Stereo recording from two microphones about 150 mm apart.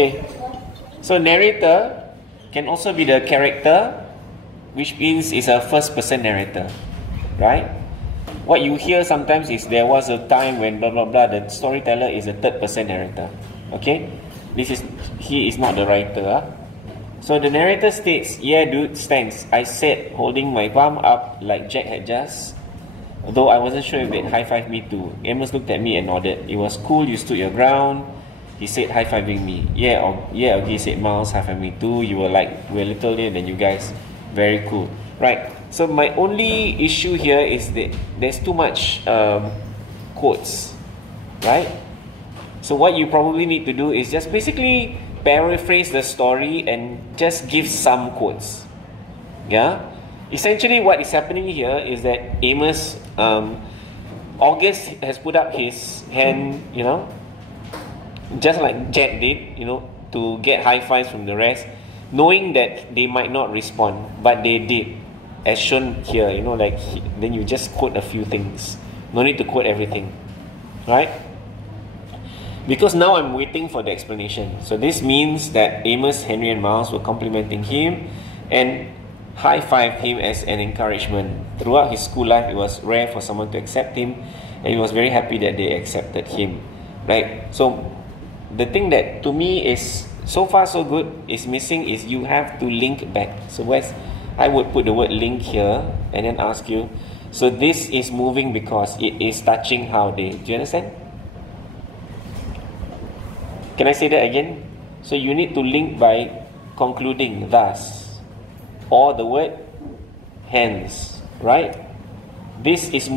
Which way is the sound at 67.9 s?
40° left (ahead or behind).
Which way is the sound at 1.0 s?
45° left (ahead or behind).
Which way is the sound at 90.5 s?
40° left (ahead or behind).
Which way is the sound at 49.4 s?
40° left (ahead or behind).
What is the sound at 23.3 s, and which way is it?
Speech, 45° left (ahead or behind).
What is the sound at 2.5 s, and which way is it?
Speech, 50° left (ahead or behind).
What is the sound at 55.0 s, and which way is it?
Speech, 40° left (ahead or behind).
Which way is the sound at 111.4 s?
35° left (ahead or behind).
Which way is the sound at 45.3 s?
35° left (ahead or behind).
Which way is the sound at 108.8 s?
35° left (ahead or behind).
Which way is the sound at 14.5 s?
55° left (ahead or behind).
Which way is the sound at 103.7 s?
40° left (ahead or behind).